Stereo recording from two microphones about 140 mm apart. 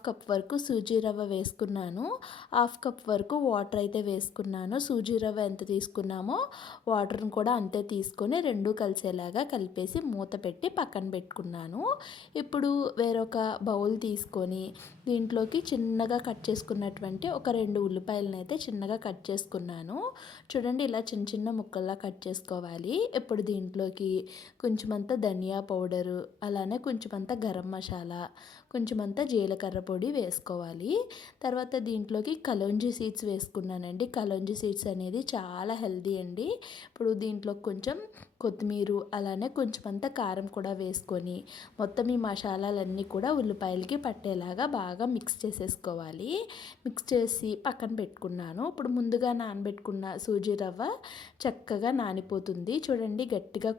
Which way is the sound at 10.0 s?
20° left (ahead or behind).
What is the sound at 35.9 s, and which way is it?
A woman's voice, 30° left (ahead or behind).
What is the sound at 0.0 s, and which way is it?
Speech, 30° left (ahead or behind).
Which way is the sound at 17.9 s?
35° left (ahead or behind).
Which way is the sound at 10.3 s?
35° left (ahead or behind).